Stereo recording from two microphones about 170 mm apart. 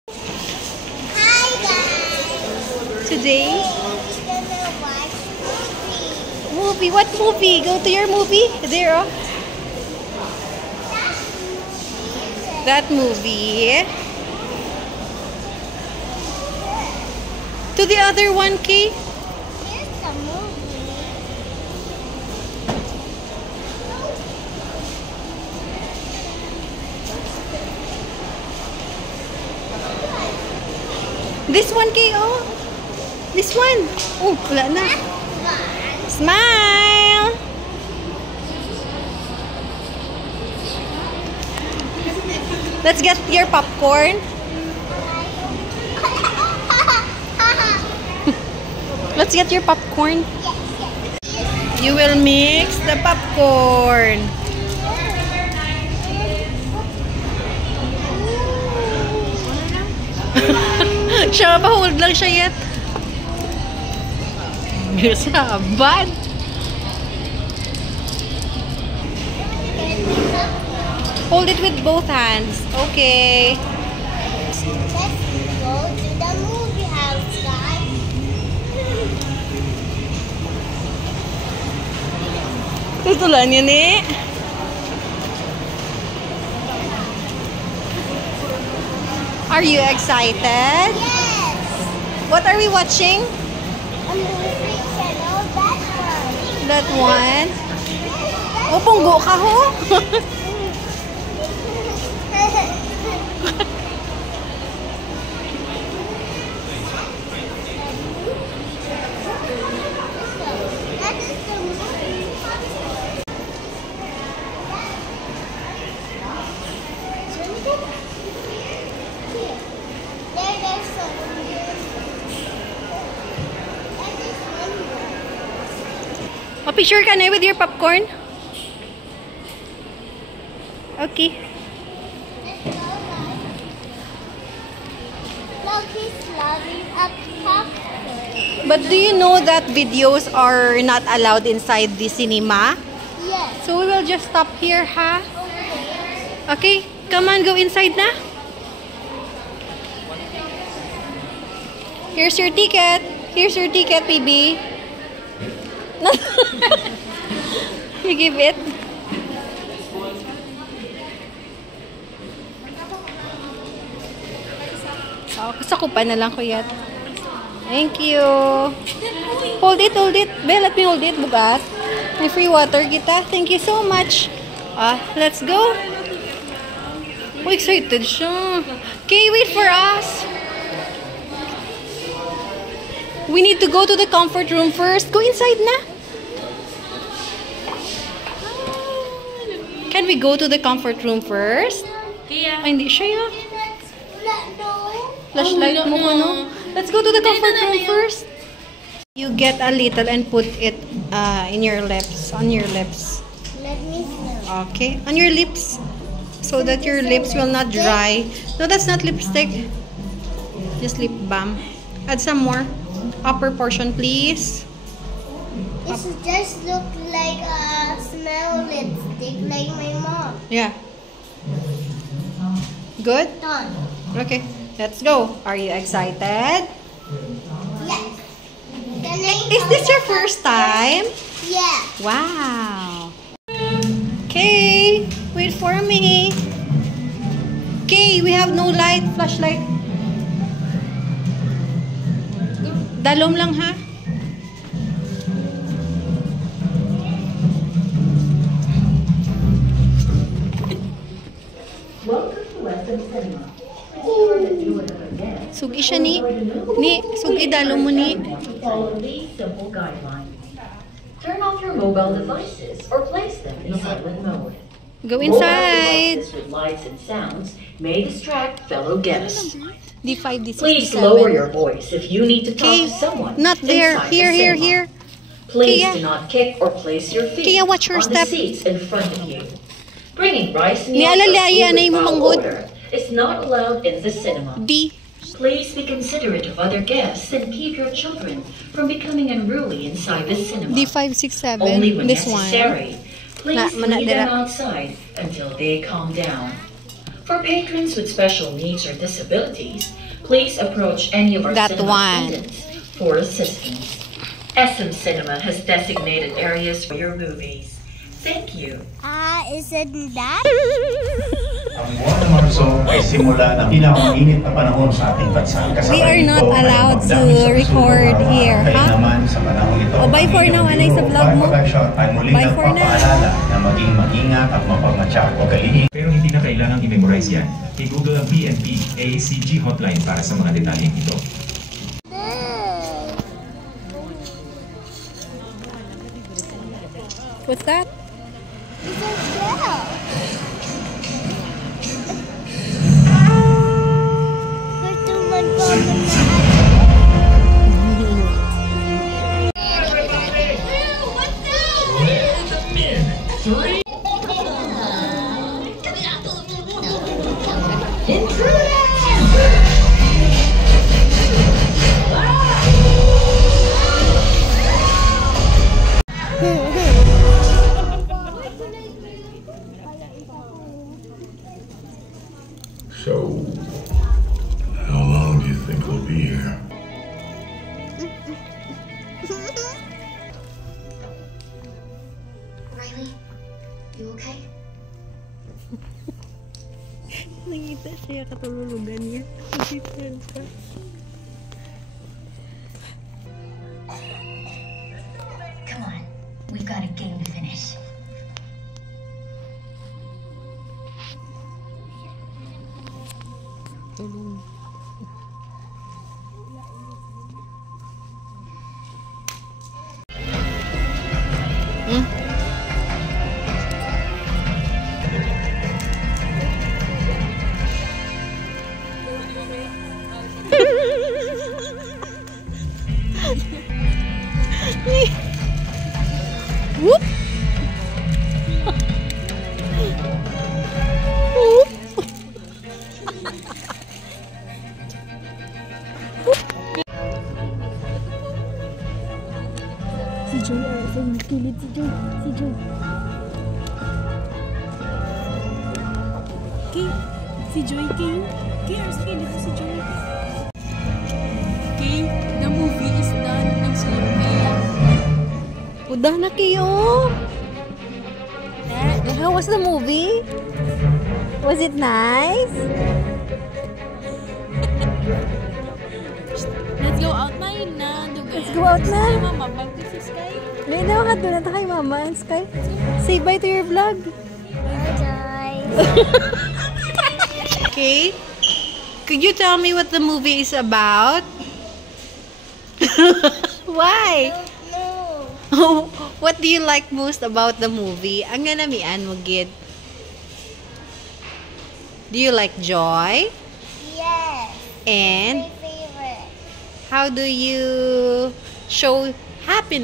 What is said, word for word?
Hi guys! Today, we're gonna watch movie. Movie? What movie? Go to your movie. There, oh. That movie. To the other one, Kay. Here's the movie. This one, Kay, oh. This one. Oh, wala na. Smile. Let's get your popcorn. Let's get your popcorn. You will mix the popcorn. Siya, pa-hold lang siya yet. Sabad. Hold it with both hands. Okay. Let's go to the movie house, guys. Tutulan yan eh. Are you excited? Yes. What are we watching? A movie channel, that one. That one? Yes, oh, punggo ka ho? A picture ka na with your popcorn? Okay. Look, he's loving a popcorn. But do you know that videos are not allowed inside the cinema? Yes. So we will just stop here, ha? Okay. Okay, come on, go inside na. Here's your ticket. Here's your ticket, baby. You give it. Oh, kasakupan na lang ko yat. Thank you. Hold it, hold it. Belle, let me hold it, bugat. May free water kita. Thank you so much. Ah, let's go. Oh, excited siya. Okay, wait for us. We need to go to the comfort room first. Go inside na. Can we go to the comfort room first? Yeah. Ay, hindi siya yun. Flashlight mo ko, no? Let's go to the comfort room first. You get a little and put it uh, in your lips. On your lips. Let me smell. Okay. On your lips. So that your lips will not dry. No, that's not lipstick. Just lip balm. Add some more. Upper portion, please. It just look like a smell lipstick, like my mom. Yeah. Good? Done. Okay, let's go. Are you excited? Yes. Is this your first time? Yeah. Wow. Okay, wait for me. Okay, we have no light, flashlight. Dalom lang, ha? Sugi siya ni. Ni, sugi dalo mo ni. Turn off your mobile devices or place them in silent mode. Go inside. Mobile devices with lights and sounds may distract fellow guests. D five, D six, Please lower your voice if you need to talk Kay, to someone. Not there. Here, the here, here. Please Kaya. do not kick or place your feet Kaya, watch your on step. the seats in front of you. Bringing rice meals or order is not allowed in the cinema. D. Please be considerate of other guests and keep your children from becoming unruly inside the cinema. D five, six, seven. Only when this necessary. One. Please Na, leave them outside until they calm down. For patrons with special needs or disabilities, please approach any of our that cinema one. attendants for assistance. S M Cinema has designated areas for your movies. Thank you. Ah, uh, is it that? Ang buwan ng Marso ay simula ng pinakamainit na panahon sa ating bansa. We are not allowed to record here, ha? Oh, bye for now, anay sa vlog mo. Bye for now. Na maging maingat at mapagmatsyag o galing. Pero hindi na kailangang i-memorize yan. I-google ang P N P A C G hotline para sa mga detalyeng ito. What's that? It's a shell. Three. So, how long do you think we'll be here? Riley, you okay? Nakita siya katululugan niya. Nasisyan ka. Come on, we've got a game to finish. Tulong. Hmm? Whoop! Si Joy, sa kilid si Joy, si Joy. Kay, si Joy, Kay, Kay, sa kilid si Joy. Kay, the movie is done. Nag-sleep kaya. Udah na kayo. How was the movie? Was it nice? Let's go out na yun na. Let's go out na. Mama, back to si Sky. May naman ka doon na kay Mama and Sky. Say bye to your vlog. Bye guys. Okay. Could you tell me what the movie is about? Why? Oh, what do you like most about the movie? Ang ganamian mo, Gid. Do you like Joy? Yes. And? My favorite. How do you show happiness?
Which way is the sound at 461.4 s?
25° left (ahead or behind).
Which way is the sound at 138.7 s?
10° right (ahead or behind).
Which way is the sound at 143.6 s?
10° right (ahead or behind).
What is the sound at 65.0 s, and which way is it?
Speech, centre (ahead or behind).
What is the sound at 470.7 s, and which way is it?
A woman's voice, 20° left (ahead or behind).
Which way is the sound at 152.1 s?
10° left (ahead or behind).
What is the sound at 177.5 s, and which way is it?
A woman's voice, centre (ahead or behind).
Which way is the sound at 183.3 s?
15° left (ahead or behind).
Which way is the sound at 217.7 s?
70° left (ahead or behind).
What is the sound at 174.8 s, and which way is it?
A woman's voice, 5° left (ahead or behind).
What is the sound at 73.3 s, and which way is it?
Speech, 65° right (ahead or behind).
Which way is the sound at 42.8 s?
5° right (ahead or behind).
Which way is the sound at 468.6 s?
20° left (ahead or behind).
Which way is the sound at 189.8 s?
Centre (ahead or behind).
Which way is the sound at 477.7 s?
10° right (ahead or behind).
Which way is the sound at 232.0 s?
5° right (ahead or behind).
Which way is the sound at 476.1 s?
20° left (ahead or behind).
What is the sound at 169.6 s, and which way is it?
A woman's voice, 10° left (ahead or behind).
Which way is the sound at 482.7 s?
10° right (ahead or behind).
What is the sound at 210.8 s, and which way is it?
A woman's voice, centre (ahead or behind).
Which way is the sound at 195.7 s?
65° left (ahead or behind).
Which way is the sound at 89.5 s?
Centre (ahead or behind).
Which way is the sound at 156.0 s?
25° left (ahead or behind).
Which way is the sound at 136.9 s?
45° left (ahead or behind).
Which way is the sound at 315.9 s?
50° left (ahead or behind).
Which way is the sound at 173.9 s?
20° left (ahead or behind).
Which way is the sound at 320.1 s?
45° left (ahead or behind).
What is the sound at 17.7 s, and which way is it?
Speech, centre (ahead or behind).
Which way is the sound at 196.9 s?
5° left (ahead or behind).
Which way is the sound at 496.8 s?
15° right (ahead or behind).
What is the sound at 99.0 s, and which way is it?
Speech, 10° right (ahead or behind).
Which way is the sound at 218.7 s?
40° left (ahead or behind).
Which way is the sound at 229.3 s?
Centre (ahead or behind).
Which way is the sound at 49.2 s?
10° left (ahead or behind).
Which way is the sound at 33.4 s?
10° right (ahead or behind).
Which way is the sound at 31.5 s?
15° right (ahead or behind).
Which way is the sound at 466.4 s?
35° right (ahead or behind).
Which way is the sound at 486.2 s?
Centre (ahead or behind).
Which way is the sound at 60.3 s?
Centre (ahead or behind).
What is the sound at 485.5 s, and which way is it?
A woman's voice, 15° right (ahead or behind).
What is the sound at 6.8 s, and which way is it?
Speech, centre (ahead or behind).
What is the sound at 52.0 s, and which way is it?
Speech, centre (ahead or behind).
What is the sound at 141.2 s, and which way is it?
A woman's voice, 5° left (ahead or behind).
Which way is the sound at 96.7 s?
15° right (ahead or behind).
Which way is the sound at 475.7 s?
30° left (ahead or behind).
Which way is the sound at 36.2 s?
5° right (ahead or behind).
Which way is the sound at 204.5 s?
10° right (ahead or behind).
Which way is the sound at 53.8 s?
10° right (ahead or behind).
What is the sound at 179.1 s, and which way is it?
A woman's voice, centre (ahead or behind).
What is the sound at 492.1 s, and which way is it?
A woman's voice, 15° right (ahead or behind).